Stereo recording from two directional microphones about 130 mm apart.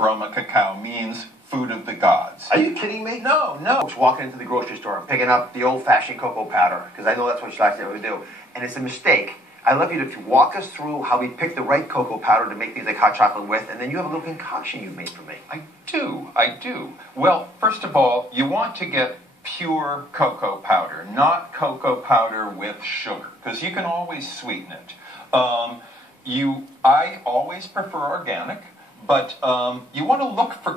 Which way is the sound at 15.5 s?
20° right (ahead or behind).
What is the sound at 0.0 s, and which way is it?
Speech, 20° right (ahead or behind).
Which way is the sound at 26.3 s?
15° right (ahead or behind).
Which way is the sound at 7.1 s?
15° right (ahead or behind).